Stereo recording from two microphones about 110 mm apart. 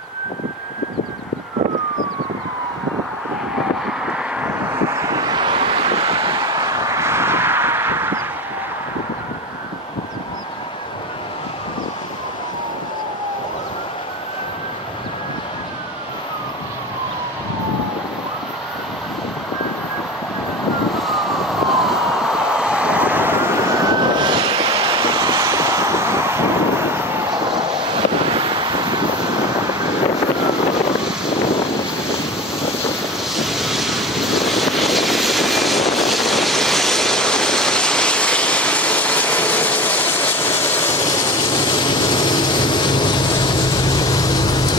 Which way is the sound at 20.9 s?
Centre (ahead or behind).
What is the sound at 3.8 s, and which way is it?
Vehicle, 5° right (ahead or behind).